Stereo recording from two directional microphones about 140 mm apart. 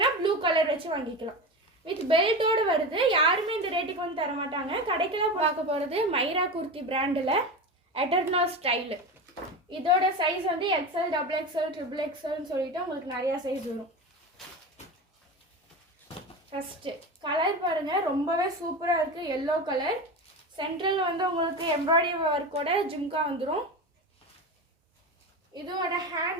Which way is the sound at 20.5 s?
35° right (ahead or behind).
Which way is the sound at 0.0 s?
35° right (ahead or behind).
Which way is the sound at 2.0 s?
40° right (ahead or behind).